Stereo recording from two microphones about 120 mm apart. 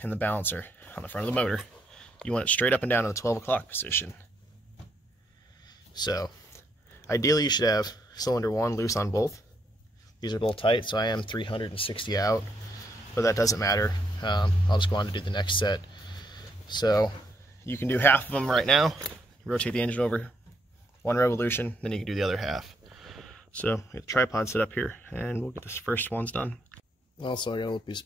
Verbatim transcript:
and the balancer on the front of the motor. You want it straight up and down in the twelve o'clock position. So ideally you should have cylinder one loose on both. These are both tight, so I am three hundred sixty out, but that doesn't matter. Um, I'll just go on to do the next set. So you can do half of them right now. You rotate the engine over one revolution, then you can do the other half. So get the tripod set up here, and we'll get this first ones done. Also, I got a little piece,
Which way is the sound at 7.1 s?
30° left (ahead or behind).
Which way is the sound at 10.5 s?
45° left (ahead or behind).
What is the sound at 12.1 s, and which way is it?
Speech, 30° left (ahead or behind).